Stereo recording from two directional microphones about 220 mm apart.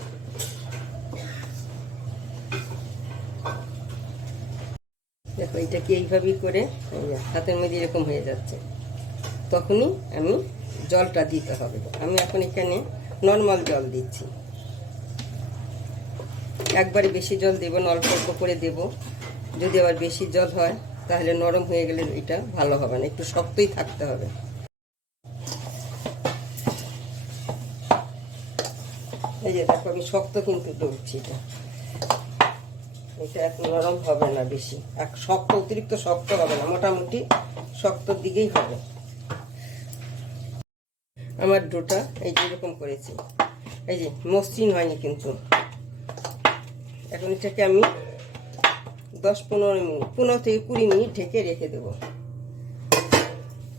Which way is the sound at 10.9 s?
45° left (ahead or behind).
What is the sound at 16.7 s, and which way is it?
Speech, 45° left (ahead or behind).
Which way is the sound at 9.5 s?
45° left (ahead or behind).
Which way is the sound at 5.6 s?
45° left (ahead or behind).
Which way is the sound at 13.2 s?
45° left (ahead or behind).